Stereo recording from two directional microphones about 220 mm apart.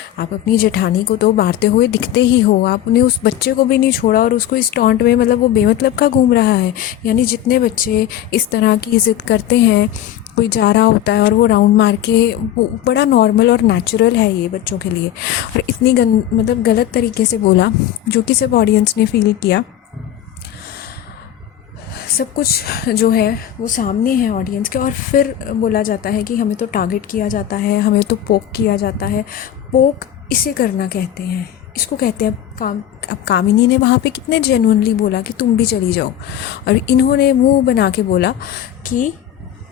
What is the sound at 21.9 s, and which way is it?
A woman's voice, 45° left (ahead or behind).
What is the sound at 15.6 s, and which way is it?
Speech, 50° left (ahead or behind).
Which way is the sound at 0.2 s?
40° left (ahead or behind).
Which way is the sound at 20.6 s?
45° left (ahead or behind).